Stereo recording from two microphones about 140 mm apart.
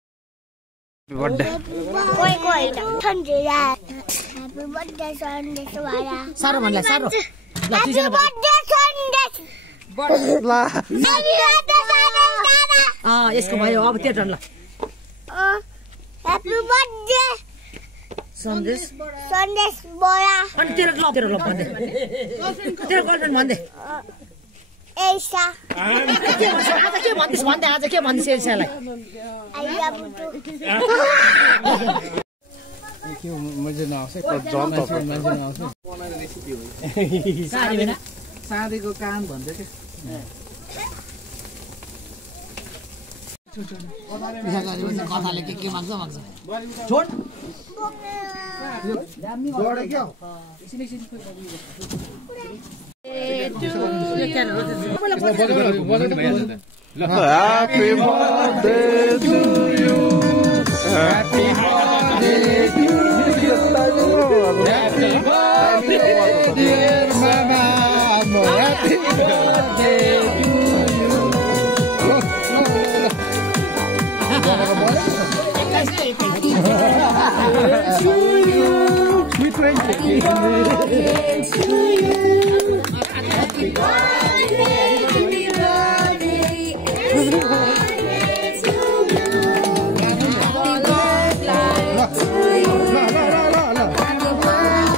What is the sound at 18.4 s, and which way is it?
A woman's voice, 90° right.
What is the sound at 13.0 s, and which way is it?
Speech, 50° right (ahead or behind).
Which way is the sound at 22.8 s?
75° right (ahead or behind).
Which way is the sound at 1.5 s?
50° right (ahead or behind).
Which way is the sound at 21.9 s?
45° right (ahead or behind).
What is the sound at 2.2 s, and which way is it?
Speech, 15° left (ahead or behind).